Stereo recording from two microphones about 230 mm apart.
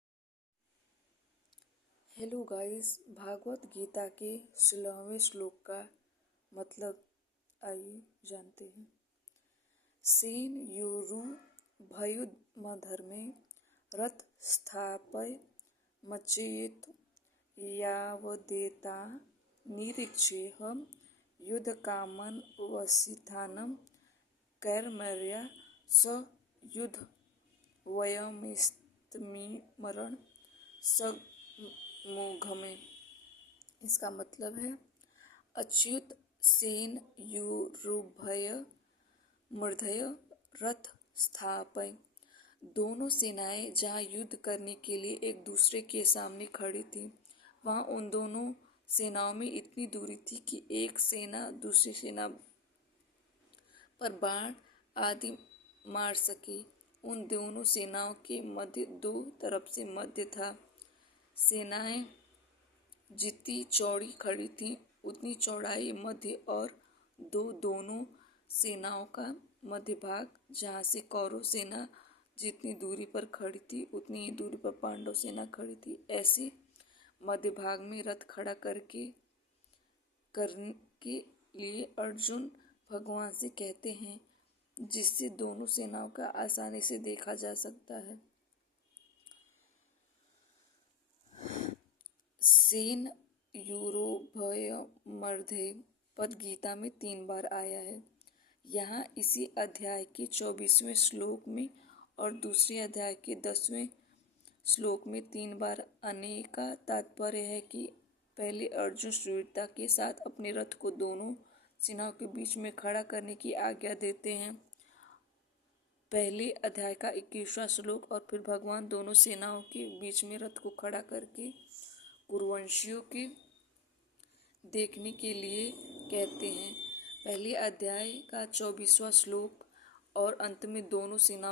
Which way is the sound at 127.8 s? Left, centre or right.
Left.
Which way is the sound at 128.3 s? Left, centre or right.
Left.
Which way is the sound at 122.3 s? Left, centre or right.
Left.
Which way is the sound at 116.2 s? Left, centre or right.
Left.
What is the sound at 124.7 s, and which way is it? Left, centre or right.
Speech, left.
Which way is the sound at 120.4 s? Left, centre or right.
Left.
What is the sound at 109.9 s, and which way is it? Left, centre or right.
A woman's voice, left.